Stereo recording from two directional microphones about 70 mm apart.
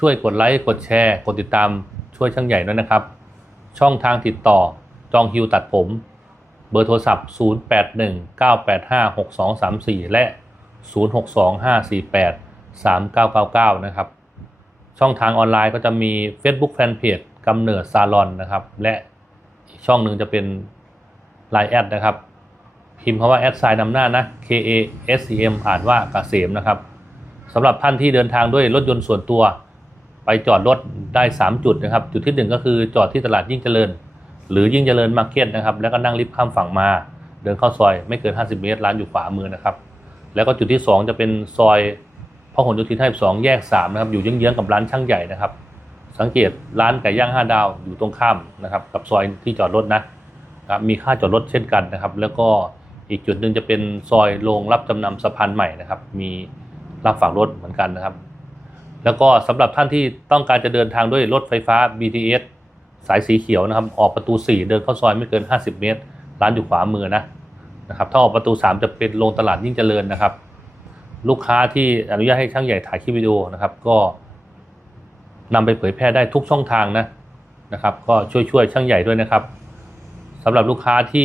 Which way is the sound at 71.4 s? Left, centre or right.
Centre.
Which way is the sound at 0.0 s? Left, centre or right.
Centre.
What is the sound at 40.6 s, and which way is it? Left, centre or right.
Speech, centre.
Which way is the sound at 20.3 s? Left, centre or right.
Centre.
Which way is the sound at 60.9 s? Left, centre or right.
Centre.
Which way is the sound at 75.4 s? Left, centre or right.
Centre.